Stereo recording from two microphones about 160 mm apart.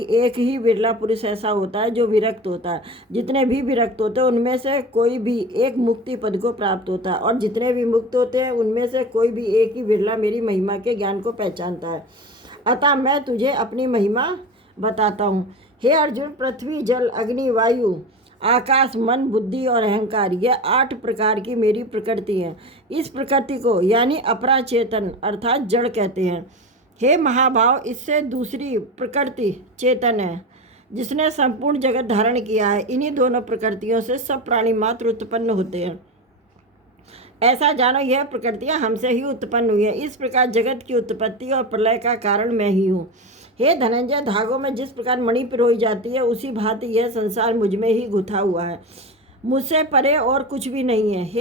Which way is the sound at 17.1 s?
25° right (ahead or behind).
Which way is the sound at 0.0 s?
30° right (ahead or behind).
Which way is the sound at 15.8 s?
25° right (ahead or behind).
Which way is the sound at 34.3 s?
45° right (ahead or behind).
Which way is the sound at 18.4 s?
40° right (ahead or behind).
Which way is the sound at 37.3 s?
40° right (ahead or behind).